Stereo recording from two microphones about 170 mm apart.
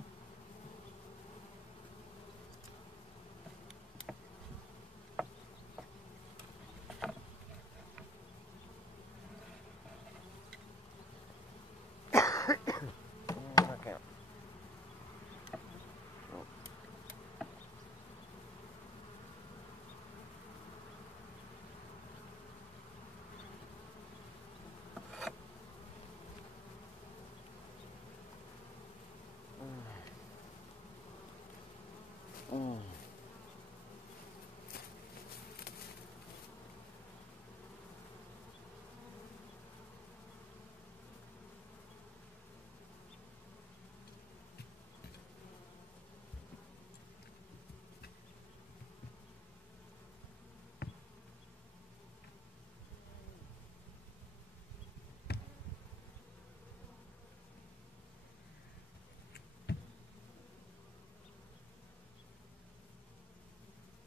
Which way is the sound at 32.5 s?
35° left (ahead or behind).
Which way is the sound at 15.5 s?
5° left (ahead or behind).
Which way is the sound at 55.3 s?
70° left (ahead or behind).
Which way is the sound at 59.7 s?
70° left (ahead or behind).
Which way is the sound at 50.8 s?
65° left (ahead or behind).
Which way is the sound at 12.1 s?
20° left (ahead or behind).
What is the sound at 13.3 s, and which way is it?
Chop, 20° left (ahead or behind).